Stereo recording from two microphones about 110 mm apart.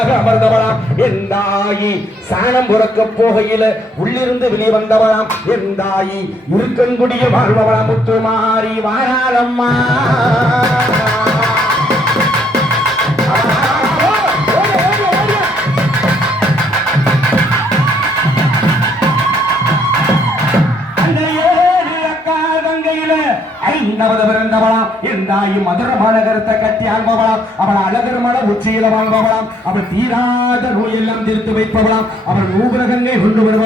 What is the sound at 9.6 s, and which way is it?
Music, centre (ahead or behind).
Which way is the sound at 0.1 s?
15° left (ahead or behind).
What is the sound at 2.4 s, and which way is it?
Speech, 25° left (ahead or behind).